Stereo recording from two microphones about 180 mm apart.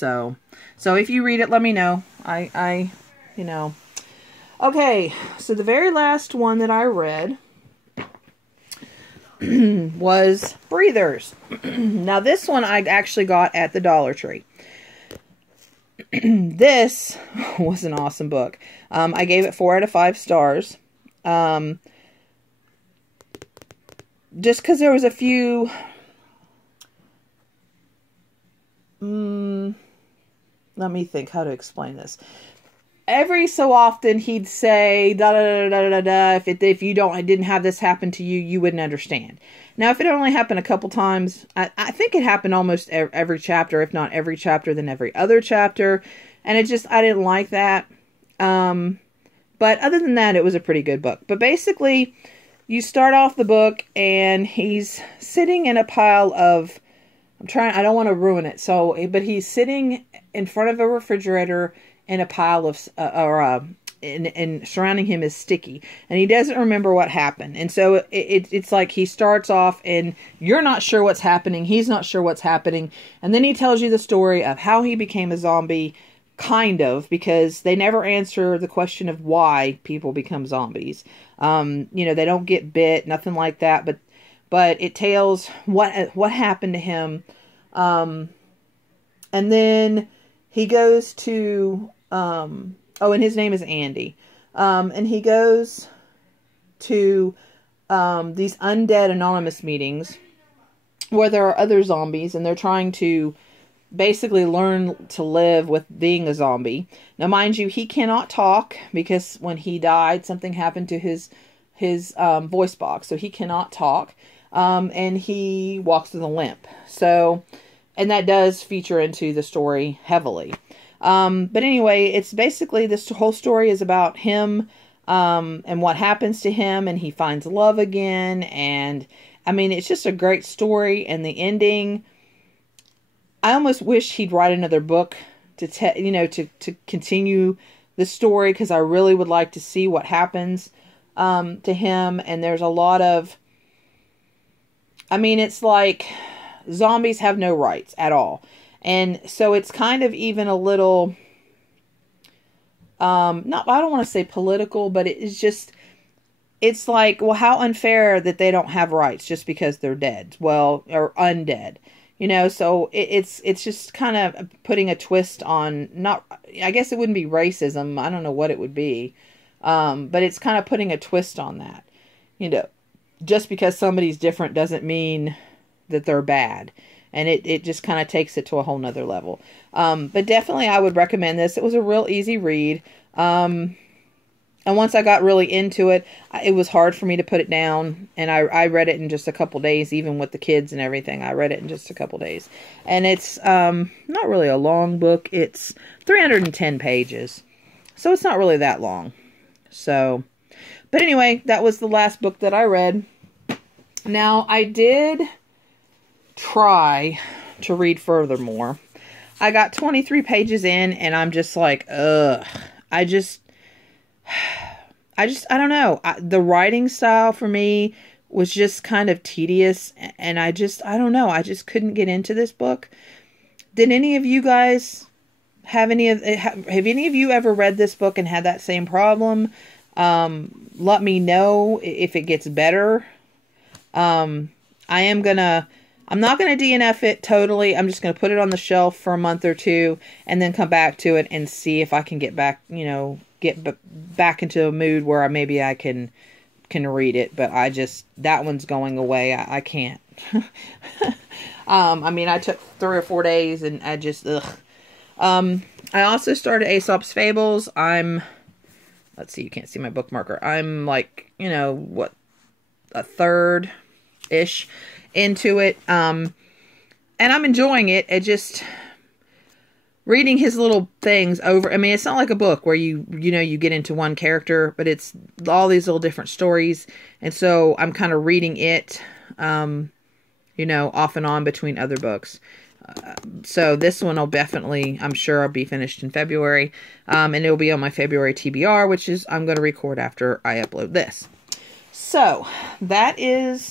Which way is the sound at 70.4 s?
15° right (ahead or behind).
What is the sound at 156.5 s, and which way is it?
Speech, centre (ahead or behind).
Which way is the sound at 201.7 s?
15° right (ahead or behind).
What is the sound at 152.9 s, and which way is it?
Speech, centre (ahead or behind).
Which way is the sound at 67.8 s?
5° right (ahead or behind).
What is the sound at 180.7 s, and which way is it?
Speech, 5° right (ahead or behind).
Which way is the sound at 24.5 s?
5° right (ahead or behind).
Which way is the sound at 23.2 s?
15° right (ahead or behind).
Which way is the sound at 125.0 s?
15° right (ahead or behind).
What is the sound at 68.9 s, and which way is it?
Speech, 60° right (ahead or behind).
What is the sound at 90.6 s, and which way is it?
Speech, 15° right (ahead or behind).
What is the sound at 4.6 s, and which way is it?
Speech, 20° right (ahead or behind).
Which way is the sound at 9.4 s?
20° right (ahead or behind).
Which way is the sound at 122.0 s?
15° right (ahead or behind).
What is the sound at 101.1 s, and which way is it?
Speech, centre (ahead or behind).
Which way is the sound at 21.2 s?
5° right (ahead or behind).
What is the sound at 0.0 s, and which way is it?
Speech, 10° right (ahead or behind).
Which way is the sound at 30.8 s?
15° right (ahead or behind).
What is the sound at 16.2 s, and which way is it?
Speech, 5° right (ahead or behind).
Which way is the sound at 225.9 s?
5° right (ahead or behind).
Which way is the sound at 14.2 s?
5° right (ahead or behind).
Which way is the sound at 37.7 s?
10° right (ahead or behind).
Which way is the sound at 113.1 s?
5° right (ahead or behind).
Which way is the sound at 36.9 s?
60° right (ahead or behind).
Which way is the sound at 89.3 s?
15° right (ahead or behind).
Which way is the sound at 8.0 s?
55° right (ahead or behind).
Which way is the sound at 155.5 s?
5° right (ahead or behind).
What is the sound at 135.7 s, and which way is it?
Speech, 5° right (ahead or behind).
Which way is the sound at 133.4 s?
Centre (ahead or behind).